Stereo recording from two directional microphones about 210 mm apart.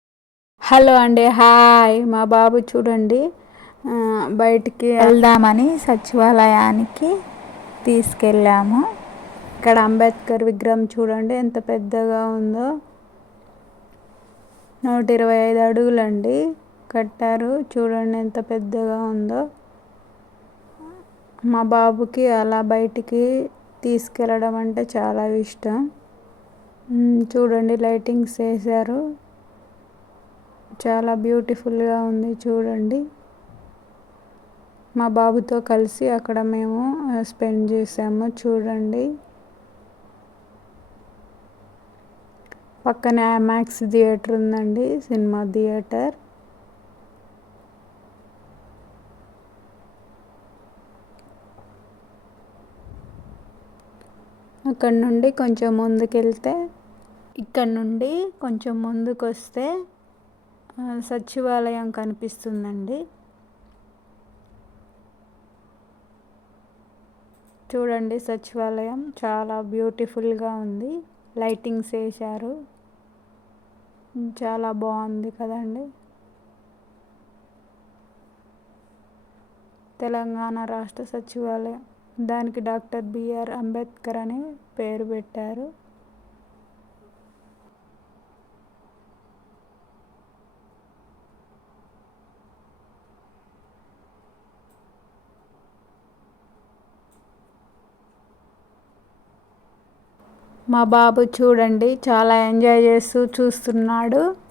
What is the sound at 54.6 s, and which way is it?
A woman's voice, 20° left (ahead or behind).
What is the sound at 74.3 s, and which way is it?
A woman's voice, 10° left (ahead or behind).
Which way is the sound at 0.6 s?
25° left (ahead or behind).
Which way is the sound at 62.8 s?
10° left (ahead or behind).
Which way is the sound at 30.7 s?
15° left (ahead or behind).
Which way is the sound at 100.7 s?
20° left (ahead or behind).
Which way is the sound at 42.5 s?
20° left (ahead or behind).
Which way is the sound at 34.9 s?
20° left (ahead or behind).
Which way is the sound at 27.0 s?
15° left (ahead or behind).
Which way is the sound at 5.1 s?
30° left (ahead or behind).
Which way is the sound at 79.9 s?
10° left (ahead or behind).